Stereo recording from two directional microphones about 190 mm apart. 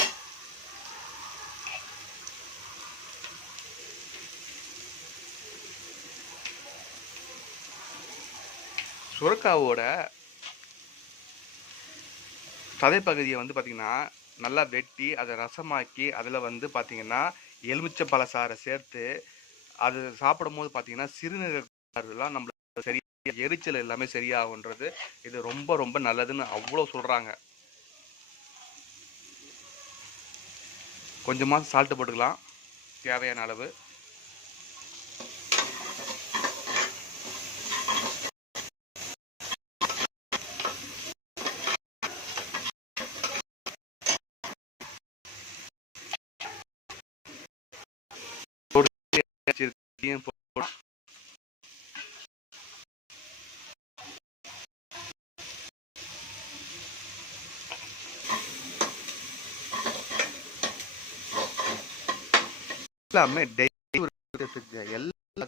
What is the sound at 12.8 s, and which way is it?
Speech, 10° left (ahead or behind).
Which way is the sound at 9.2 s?
25° left (ahead or behind).